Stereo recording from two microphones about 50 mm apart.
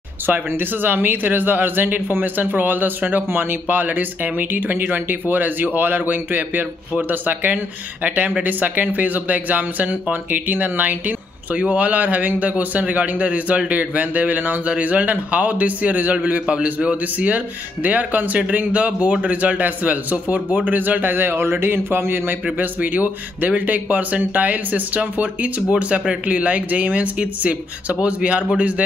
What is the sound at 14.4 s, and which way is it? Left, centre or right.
A man's voice, right.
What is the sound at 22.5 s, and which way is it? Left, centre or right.
A man's voice, right.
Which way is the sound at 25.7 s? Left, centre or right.
Right.